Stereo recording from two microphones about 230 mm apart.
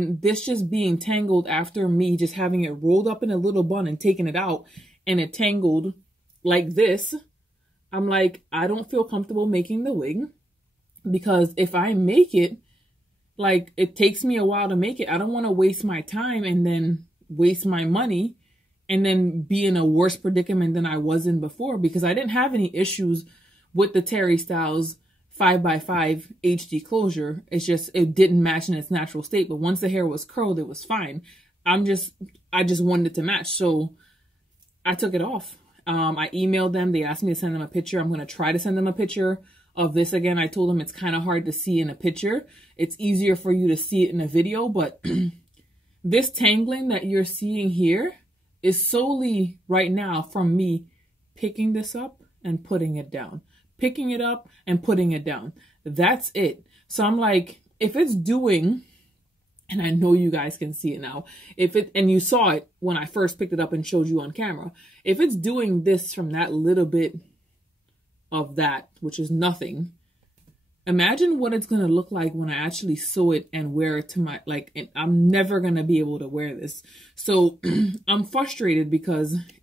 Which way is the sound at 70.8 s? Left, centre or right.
Centre.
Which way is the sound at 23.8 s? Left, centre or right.
Centre.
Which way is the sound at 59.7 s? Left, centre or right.
Centre.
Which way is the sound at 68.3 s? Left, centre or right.
Centre.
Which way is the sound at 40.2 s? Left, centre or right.
Centre.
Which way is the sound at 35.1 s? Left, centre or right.
Centre.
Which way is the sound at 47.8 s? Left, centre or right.
Centre.